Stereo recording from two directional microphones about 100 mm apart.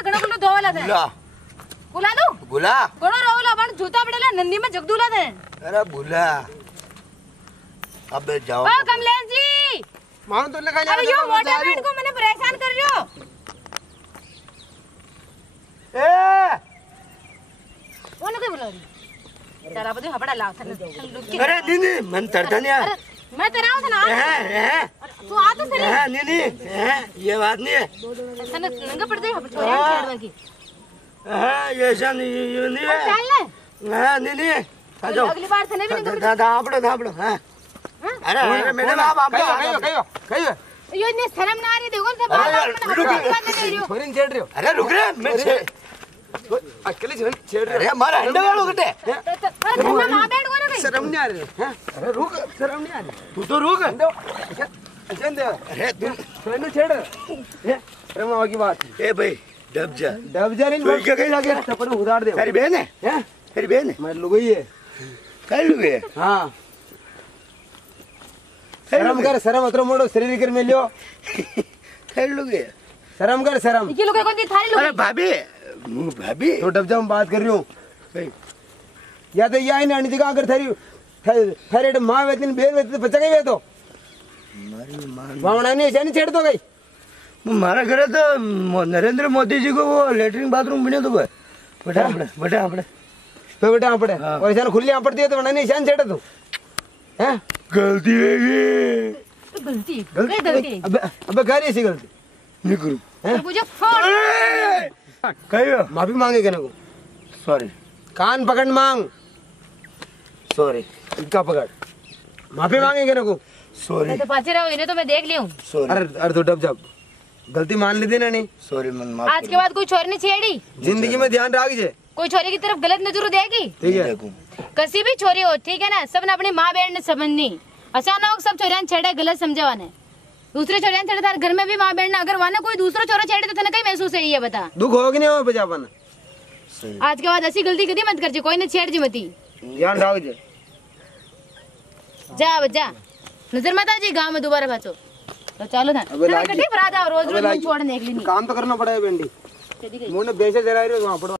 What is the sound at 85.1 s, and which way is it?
Speech, centre (ahead or behind).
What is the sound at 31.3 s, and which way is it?
Speech, centre (ahead or behind).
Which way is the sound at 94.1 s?
10° right (ahead or behind).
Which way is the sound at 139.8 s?
20° left (ahead or behind).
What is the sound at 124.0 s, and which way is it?
Speech, 5° right (ahead or behind).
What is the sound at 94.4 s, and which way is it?
Speech, 5° left (ahead or behind).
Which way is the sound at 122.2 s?
5° left (ahead or behind).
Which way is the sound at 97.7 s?
10° right (ahead or behind).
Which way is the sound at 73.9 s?
15° left (ahead or behind).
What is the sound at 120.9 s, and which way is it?
Speech, 20° left (ahead or behind).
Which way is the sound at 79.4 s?
Centre (ahead or behind).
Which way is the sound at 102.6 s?
10° right (ahead or behind).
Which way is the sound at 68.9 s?
Centre (ahead or behind).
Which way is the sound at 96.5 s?
10° right (ahead or behind).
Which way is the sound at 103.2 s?
5° left (ahead or behind).